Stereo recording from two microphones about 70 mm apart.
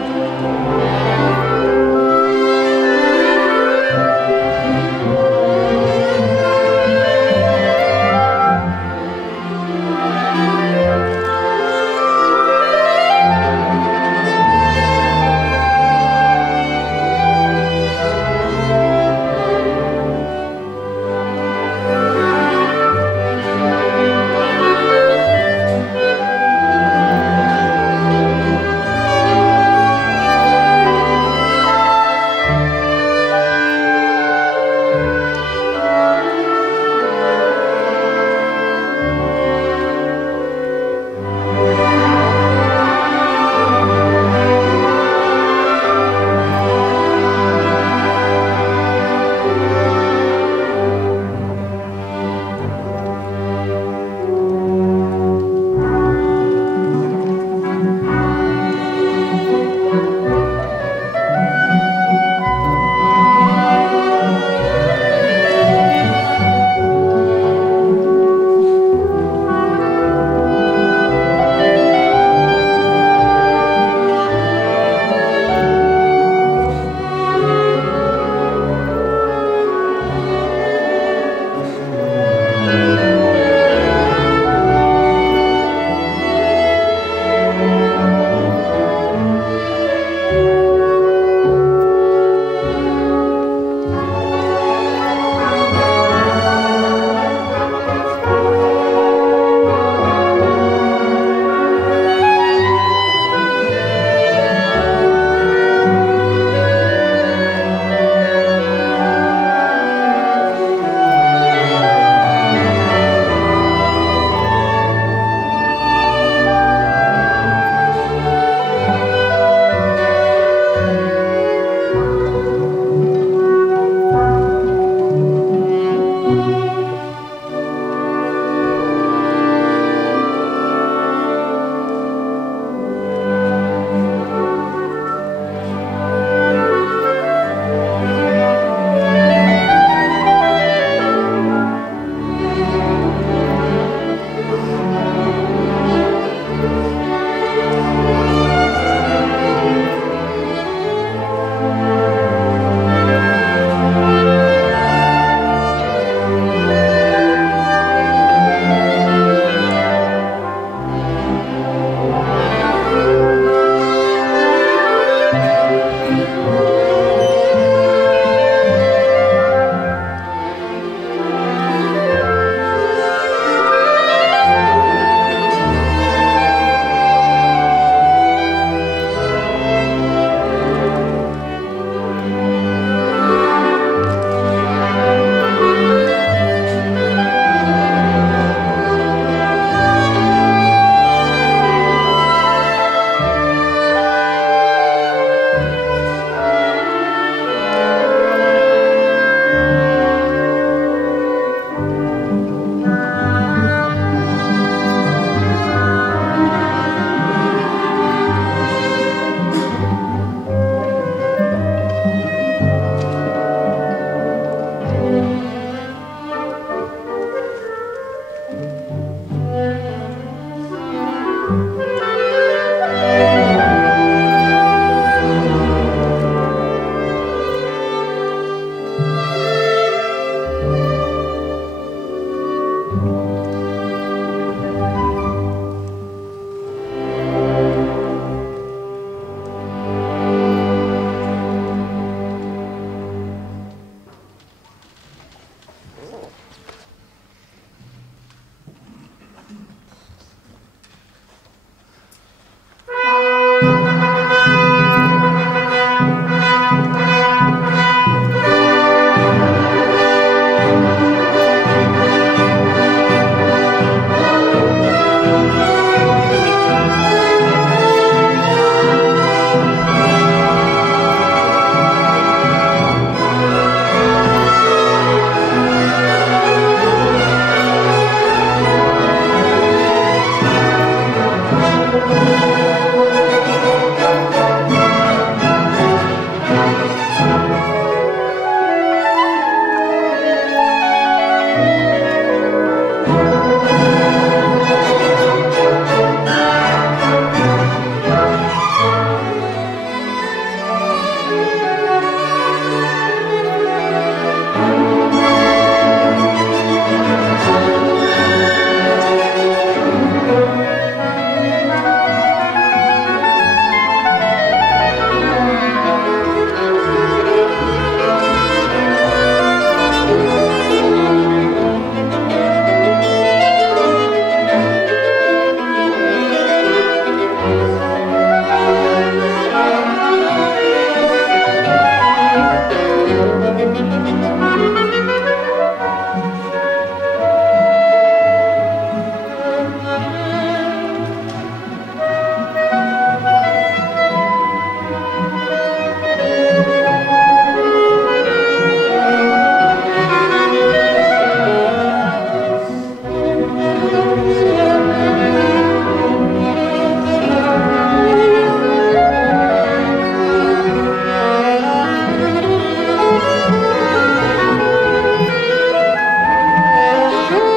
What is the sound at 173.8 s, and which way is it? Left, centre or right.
Clarinet, centre.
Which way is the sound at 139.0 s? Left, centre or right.
Centre.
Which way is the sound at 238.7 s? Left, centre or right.
Left.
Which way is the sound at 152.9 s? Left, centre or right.
Centre.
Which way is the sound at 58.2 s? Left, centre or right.
Centre.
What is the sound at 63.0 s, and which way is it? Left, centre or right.
Music, centre.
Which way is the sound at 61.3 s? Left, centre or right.
Centre.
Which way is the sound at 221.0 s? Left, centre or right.
Centre.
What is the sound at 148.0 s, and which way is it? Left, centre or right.
Music, centre.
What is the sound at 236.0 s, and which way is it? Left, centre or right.
Music, centre.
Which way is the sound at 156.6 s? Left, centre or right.
Centre.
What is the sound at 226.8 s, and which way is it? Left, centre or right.
Music, centre.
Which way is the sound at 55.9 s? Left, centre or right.
Left.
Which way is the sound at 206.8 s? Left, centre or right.
Centre.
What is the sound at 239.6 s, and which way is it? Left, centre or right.
Music, centre.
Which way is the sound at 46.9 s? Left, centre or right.
Centre.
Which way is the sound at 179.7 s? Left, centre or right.
Centre.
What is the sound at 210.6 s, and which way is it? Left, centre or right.
Music, centre.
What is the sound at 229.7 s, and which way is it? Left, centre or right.
Music, centre.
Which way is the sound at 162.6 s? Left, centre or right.
Centre.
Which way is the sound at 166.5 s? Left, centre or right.
Centre.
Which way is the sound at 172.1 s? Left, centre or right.
Centre.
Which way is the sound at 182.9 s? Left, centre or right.
Centre.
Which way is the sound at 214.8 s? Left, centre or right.
Centre.